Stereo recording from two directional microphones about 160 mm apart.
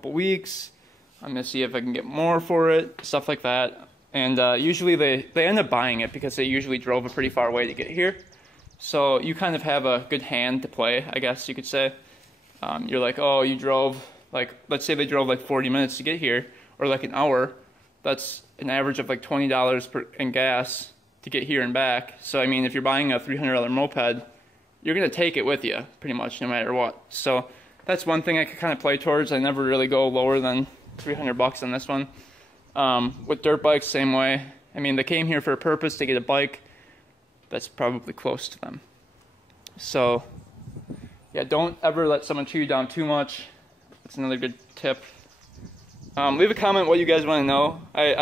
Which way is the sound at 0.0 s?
20° left (ahead or behind).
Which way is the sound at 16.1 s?
10° left (ahead or behind).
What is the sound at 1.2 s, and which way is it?
Speech, 10° left (ahead or behind).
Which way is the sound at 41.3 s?
20° left (ahead or behind).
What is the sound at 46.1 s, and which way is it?
A man's voice, 5° left (ahead or behind).